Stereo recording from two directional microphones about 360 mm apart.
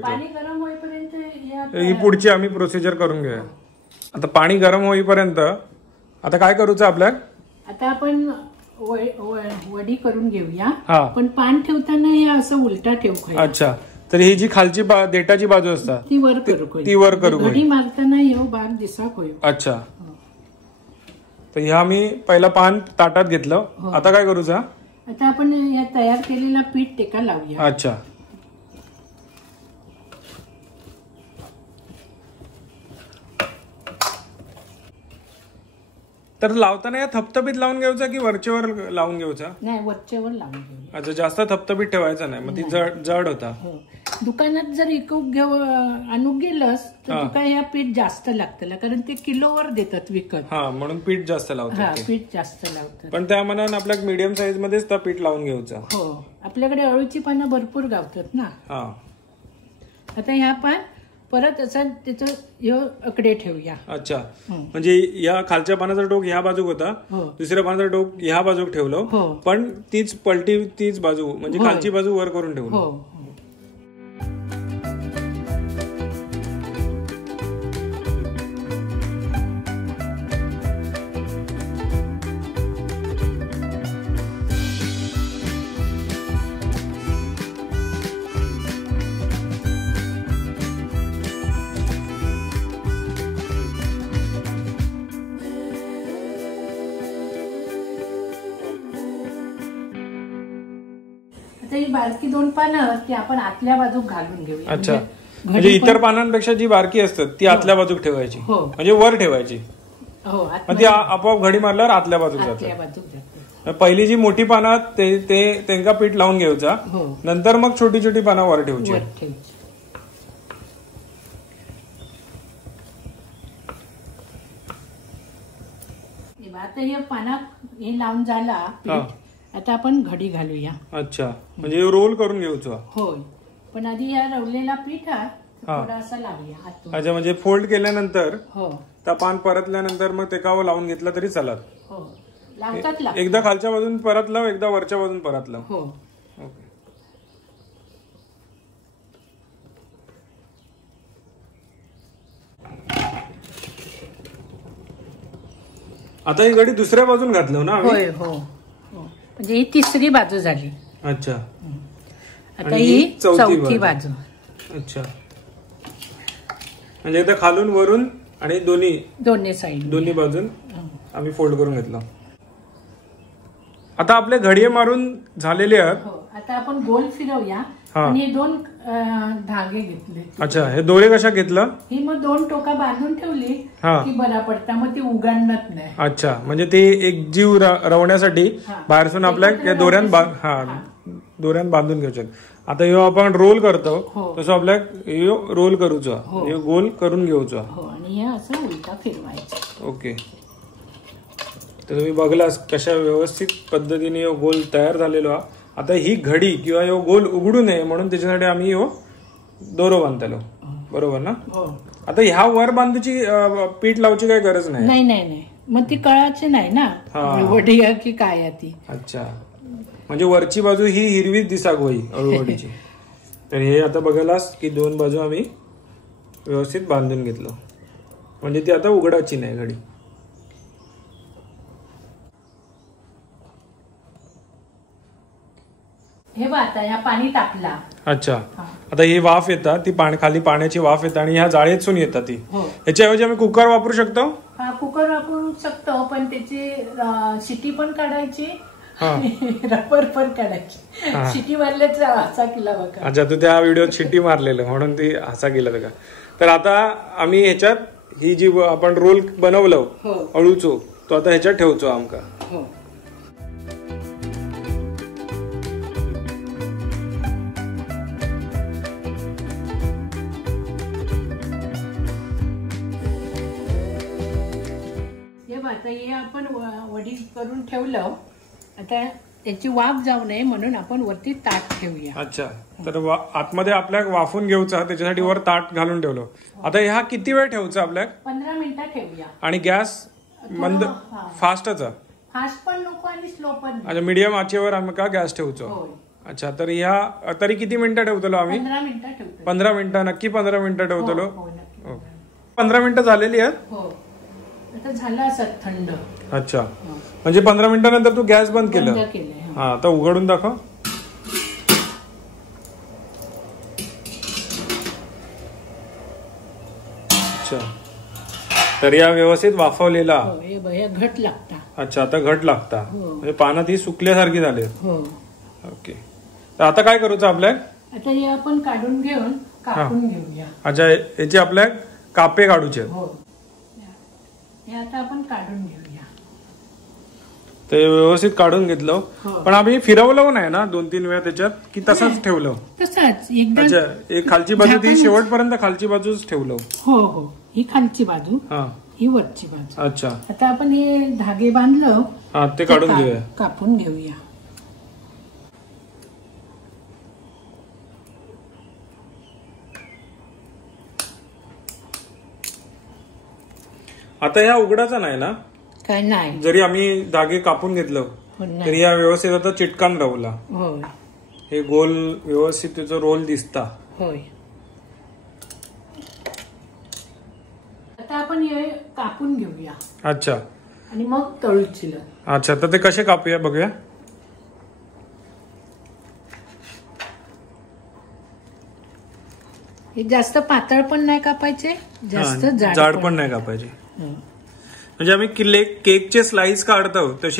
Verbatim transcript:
पाणी गरम होईपर्यंत ही पुढची आम्ही प्रोसिजर करून घेऊया. आता पाणी गरम होईपर्यंत आता काय करूचं आपल्याला? आता आपण वडी करून घेऊया, पण पान ठेवताना हे असं उलटा ठेवू. अच्छा, तर ही जी खालची देठाची बाजू असता ती वर करू ती वर करू घडी मारताना ह्यो भाग दिसाक होय. अच्छा, तर ह्या आम्ही पहिला पान ताटात घेतलं. आता काय करूचा? आता आपण या तयार केलेला पीठ टेका लावूया. अच्छा, तर लावताना या थपथपीत लावून घ्यायचा की वरचेवर लावून घ्यायचा? नाही, वरचेवर लावून घ्यायचा. अच्छा, जास्त थपथपीत ठेवायचा नाही, मग ती जड जड होता. दुकानात जर इकूक घेऊ आणून गेलंस तर तुका ह्या पीठ जास्त लागतं, कारण ते किलोवर देतात विकत. हा, म्हणून पीठ जास्त लावतात. पीठ जास्त लावतात, पण त्या मनानं आपल्याला मीडियम साईज मध्येच त्या पीठ लावून घ्यायचा. हो, आपल्याकडे अळूची पानं भरपूर गावतात ना. हा, आता ह्या पान परत असं त्याचं ह्यो अकडे ठेवूया. अच्छा, म्हणजे या खालच्या पानाचा टोक ह्या बाजूक होता, दुसऱ्या पानाचा टोक ह्या बाजूक ठेवलो, पण तीच पलटी तीच बाजू म्हणजे खालची बाजू वर करून ठेवलो. ही बारकी दोन पानं ती आपण आतल्या बाजूक घालून घेऊया. अच्छा, म्हणजे इतर पानांपेक्षा जी बारकी असतात ती आतल्या बाजूक ठेवायची, म्हणजे वर ठेवायची. हो, ती आपोआप घडी मारल्यावर आतल्या बाजूक जाते. पहिली जी मोठी पानं ते त्यांना पीठ लावून घ्यायचा, नंतर मग छोटी छोटी पानं वर ठेवायची. आता हे पाना हे लावून झाला, आता आपण घडी घालूया. अच्छा, म्हणजे रोल करून घेऊचा. होय, पण आधी या रवलेला पिठा थोडासा लावूया. अच्छा, म्हणजे फोल्ड केल्यानंतर हो त्या पान परतल्यानंतर मग तेकावर लावून घेतला तरी चालत. हो, लावतात. एकदा खालच्या बाजून परतलं, एकदा वरच्या बाजून परतलं. हो, ओके. आता ही घडी दुसऱ्या बाजून घातलं ना? होय, हो, म्हणजे ही तिसरी बाजू झाली. अच्छा, आता ही चौथी बाजू. अच्छा, म्हणजे आता खालून वरून आणि दोन्ही दोन्ही साईड दोन्ही बाजून आम्ही फोल्ड करून घेतलं. आता आपले घडिये मारून झालेले आहेत. आता आपण गोल फिरवूया. आणि हे दोन धागे घेतले. अच्छा, हे दोरे कशा घेतलं? ही मग दोन टोका बांधून ठेवली की बरा पडता, मग ती उघडणार नाही. अच्छा, म्हणजे ते एक जीव रवण्यासाठी बाहेरसून आपल्या या दोऱ्यान हा दोऱ्यान बांधून घ्यायचे. आता ह्यो आपण रोल करतो तसं आपल्या रोल करूचा, गोल करून घेऊचा आणि हे असं उलटा फिरवायचं. ओके. तर तुम्ही बघलास कशा व्यवस्थित पद्धतीने यो गोल तयार झालेलो हा. आता ही घडी किंवा यो गोल उघडू नये म्हणून त्याच्यासाठी आम्ही यो दोरो बांधतलो, बरोबर ना? आता ह्या वर बांधूची पीठ लावची काही गरज नाही. नाही नाही नाही, मग ती कळाची नाही ना अळूवडी की काय आहे ती. अच्छा, म्हणजे वरची बाजू ही हिरवी दिसाक होई अळूवडीची. तर हे आता बघायलास की दोन बाजू आम्ही व्यवस्थित बांधून घेतलं, म्हणजे ती आता उघडाची नाही घडी. हे बघ आता ह्या पाणी तापला. अच्छा, आता ही वाफ येतात, ती पाणी खाली पाण्याची वाफ येतात आणि ह्या जाळीतून येतात ती. ह्याच्याऐवजी आम्ही कुकर वापरू शकतो. हा, कुकर वापरू शकतो, पण त्याची शिटी पण काढायची, रबर पण काढायची. शिटी मारल्याचा हसा केला बघा. अच्छा, तू त्या व्हिडिओत शिटी मारलेलं म्हणून ती हसा केला बघा. तर आता आम्ही ह्याच्यात ही जी आपण रोल बनवलं अळूचो तो आता ह्याच्यात ठेवचो आमका. आता हे आपण वडी करून ठेवलं, आता त्याची वाफ जाऊ नये म्हणून आपण वरती ताट ठेवूया. अच्छा, तर आतमध्ये आपल्या वाफून घेऊचा त्याच्यासाठी वर ताट घालून ठेवलं. आता ह्या किती वेळ ठेवचा आपल्या? पंधरा मिनिटं ठेवूया. आणि गॅस मंद फास्टच फास्ट पण नको आणि स्लो पण. अच्छा, मीडियम आचेवर आम्ही गॅस ठेवचो. अच्छा, तर ह्या तरी किती मिनिटं ठेवतलो आम्ही? पंधरा मिनिटं ठेवतो. पंधरा मिनिटं नक्की पंधरा मिनिटं ठेवतलो. पंधरा मिनिटं झालेली आहेत. आता झाला असत थंड. अच्छा, म्हणजे पंधरा मिनिटानंतर तू गॅस बंद केलं. हा, आता उघडून दाखव. अच्छा, तर या व्यवस्थित वाफवलेला घट लागता. अच्छा, आता घट लागता म्हणजे पानं ती सुकल्यासारखी झाली. ओके, तर आता काय करूचं आपल्या? आता हे आपण काढून घेऊन कापून घेऊया. अच्छा, याचे आपल्या कापे काढूचे. हे आता आपण काढून घेऊया. ते व्यवस्थित काढून घेतलं, पण आम्ही फिरवलं नाही ना दोन तीन वेळा त्याच्यात, की तसंच ठेवलं? तसंच एकदा. अच्छा, एक खालची बाजू ती शेवटपर्यंत खालची बाजूच ठेवलं. हो हो, ही खालची बाजू, ही वरची बाजू. अच्छा, आता आपण हे धागे बांधलं, हा ते काढून घेऊया, कापून घेऊया. आता ह्या उघडाचा नाही ना? काय नाही, जरी आम्ही धागे कापून घेतलं तरी या व्यवस्थित आता चिटकान राहूला. हे गोल व्यवस्थित त्याचा रोल दिसता. होय, आता आपण हे कापून घेऊया. अच्छा, आणि मग तळूची. अच्छा, तर ते कसे कापूया बघूया. हे जास्त पातळ पण नाही कापायचे, जास्त जाड पण नाही कापायचे. म्हणजे आम्ही केकचे स्लाइस काढतो तसे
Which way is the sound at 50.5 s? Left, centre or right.
Centre.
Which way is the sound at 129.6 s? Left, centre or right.
Centre.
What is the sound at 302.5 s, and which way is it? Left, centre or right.
Speech, centre.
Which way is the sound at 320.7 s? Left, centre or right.
Left.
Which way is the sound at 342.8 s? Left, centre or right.
Right.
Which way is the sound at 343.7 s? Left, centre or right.
Centre.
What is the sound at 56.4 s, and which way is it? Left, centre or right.
A woman's voice, left.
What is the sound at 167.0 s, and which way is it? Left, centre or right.
A man's voice, centre.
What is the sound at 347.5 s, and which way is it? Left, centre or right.
A woman's voice, centre.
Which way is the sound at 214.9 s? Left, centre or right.
Left.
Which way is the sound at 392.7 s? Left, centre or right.
Centre.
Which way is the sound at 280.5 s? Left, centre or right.
Left.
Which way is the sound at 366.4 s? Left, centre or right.
Centre.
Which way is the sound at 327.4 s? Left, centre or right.
Centre.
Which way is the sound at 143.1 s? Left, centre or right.
Centre.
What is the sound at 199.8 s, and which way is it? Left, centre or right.
Speech, centre.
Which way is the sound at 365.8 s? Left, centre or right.
Left.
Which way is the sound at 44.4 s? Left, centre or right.
Left.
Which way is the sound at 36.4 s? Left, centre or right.
Centre.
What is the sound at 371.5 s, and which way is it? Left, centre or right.
Speech, centre.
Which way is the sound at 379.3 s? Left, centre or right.
Centre.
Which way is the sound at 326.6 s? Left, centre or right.
Centre.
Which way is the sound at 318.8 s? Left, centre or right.
Centre.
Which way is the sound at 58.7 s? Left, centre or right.
Centre.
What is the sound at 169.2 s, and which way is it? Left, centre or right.
A woman's voice, centre.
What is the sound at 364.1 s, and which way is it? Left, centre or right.
Speech, centre.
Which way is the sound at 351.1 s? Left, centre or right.
Centre.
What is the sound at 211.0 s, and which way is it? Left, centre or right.
A man's voice, centre.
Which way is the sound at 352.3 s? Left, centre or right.
Centre.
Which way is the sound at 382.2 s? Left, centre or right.
Centre.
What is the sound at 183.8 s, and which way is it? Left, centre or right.
Speech, centre.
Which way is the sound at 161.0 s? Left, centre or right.
Centre.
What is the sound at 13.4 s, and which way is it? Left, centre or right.
A man's voice, centre.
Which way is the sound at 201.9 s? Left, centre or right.
Centre.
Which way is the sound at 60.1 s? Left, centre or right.
Left.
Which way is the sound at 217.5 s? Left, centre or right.
Left.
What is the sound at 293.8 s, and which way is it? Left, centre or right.
Speech, centre.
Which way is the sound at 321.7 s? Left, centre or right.
Centre.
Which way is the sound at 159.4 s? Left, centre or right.
Centre.